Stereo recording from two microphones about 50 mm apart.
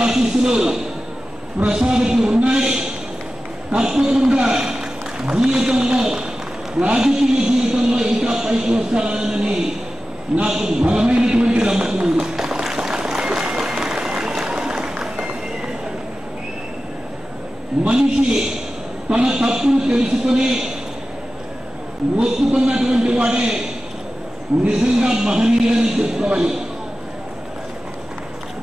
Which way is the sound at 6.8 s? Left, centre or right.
Centre.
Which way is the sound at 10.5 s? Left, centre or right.
Centre.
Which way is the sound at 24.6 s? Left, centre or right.
Centre.